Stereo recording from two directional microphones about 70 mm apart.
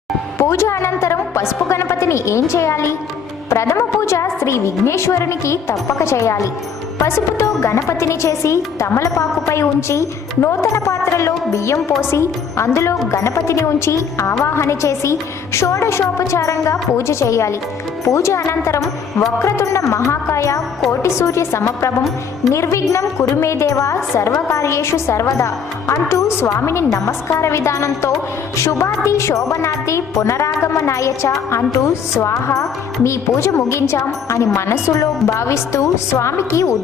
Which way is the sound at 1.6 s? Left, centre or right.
Left.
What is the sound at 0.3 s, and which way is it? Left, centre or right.
Speech, left.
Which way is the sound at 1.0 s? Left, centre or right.
Left.